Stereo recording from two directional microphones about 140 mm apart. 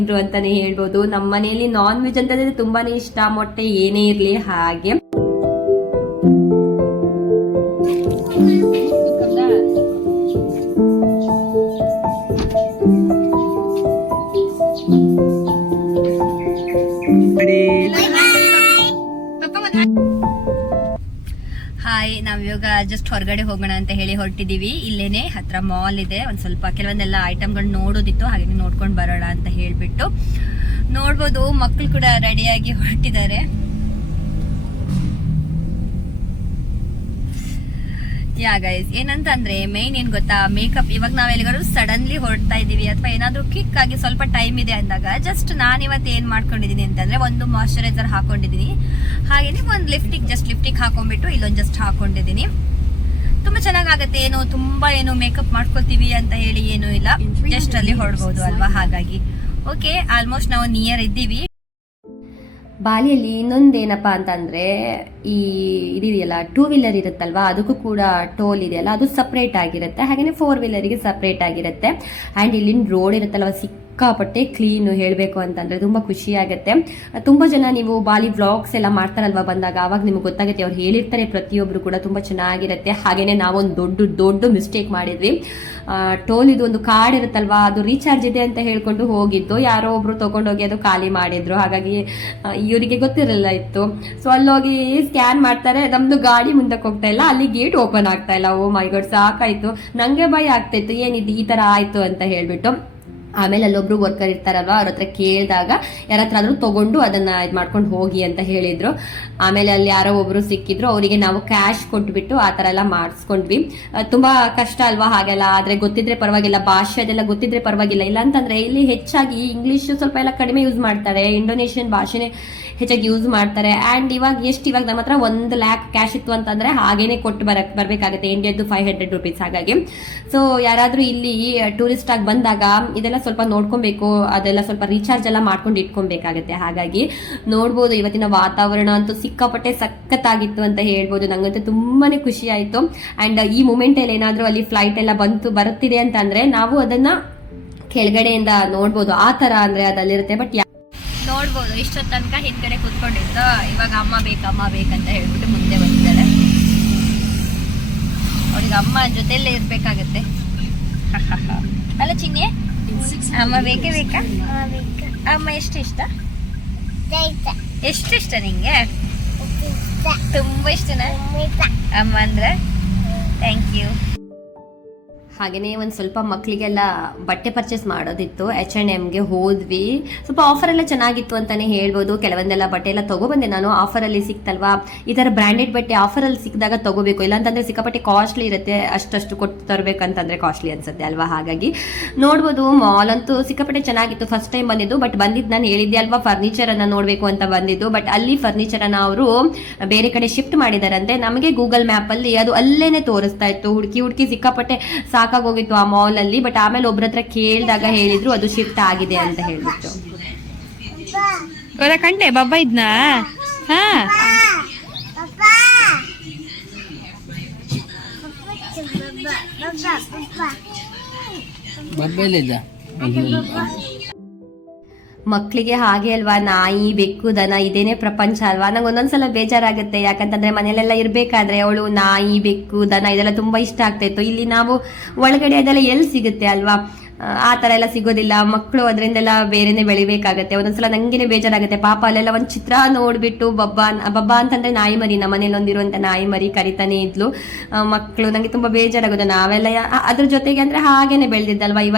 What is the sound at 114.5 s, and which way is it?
A woman's voice, 30° left (ahead or behind).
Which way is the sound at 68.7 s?
20° left (ahead or behind).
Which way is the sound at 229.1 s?
20° left (ahead or behind).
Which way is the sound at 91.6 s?
25° left (ahead or behind).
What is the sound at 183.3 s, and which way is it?
A woman's voice, 20° left (ahead or behind).